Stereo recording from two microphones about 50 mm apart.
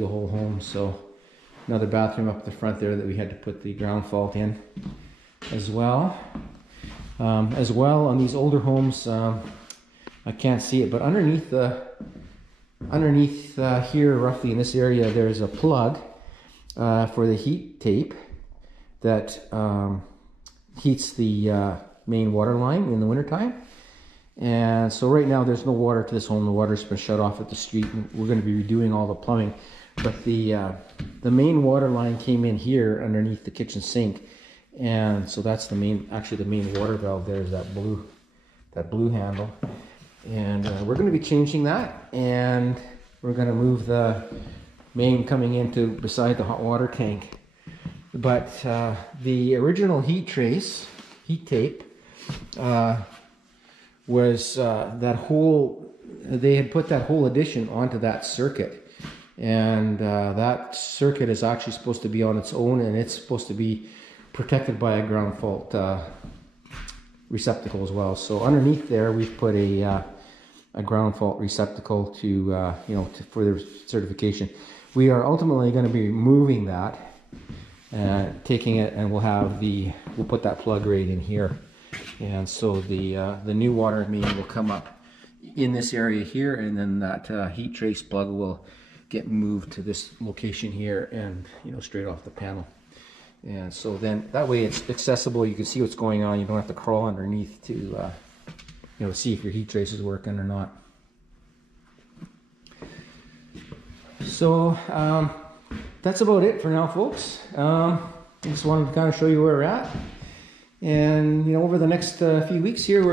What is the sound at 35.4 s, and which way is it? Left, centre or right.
Speech, left.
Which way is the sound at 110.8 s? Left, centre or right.
Left.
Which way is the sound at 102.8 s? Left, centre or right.
Left.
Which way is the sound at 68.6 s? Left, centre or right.
Left.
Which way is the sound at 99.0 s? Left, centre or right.
Left.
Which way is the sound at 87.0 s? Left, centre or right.
Left.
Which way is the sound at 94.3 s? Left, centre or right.
Left.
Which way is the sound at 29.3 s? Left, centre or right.
Left.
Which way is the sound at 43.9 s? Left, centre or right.
Left.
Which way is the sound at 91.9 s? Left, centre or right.
Left.